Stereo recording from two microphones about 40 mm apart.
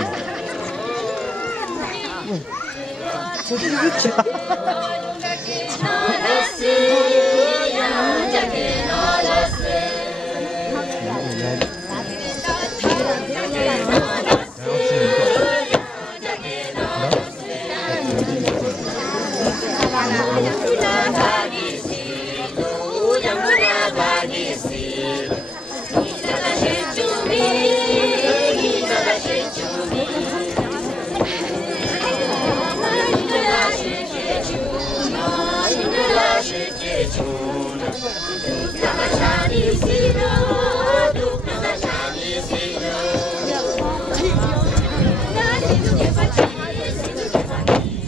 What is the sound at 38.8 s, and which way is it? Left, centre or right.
Music, centre.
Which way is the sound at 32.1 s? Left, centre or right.
Centre.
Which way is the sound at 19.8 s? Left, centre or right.
Centre.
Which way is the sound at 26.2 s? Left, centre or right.
Left.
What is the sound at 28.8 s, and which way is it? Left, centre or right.
Chatter, centre.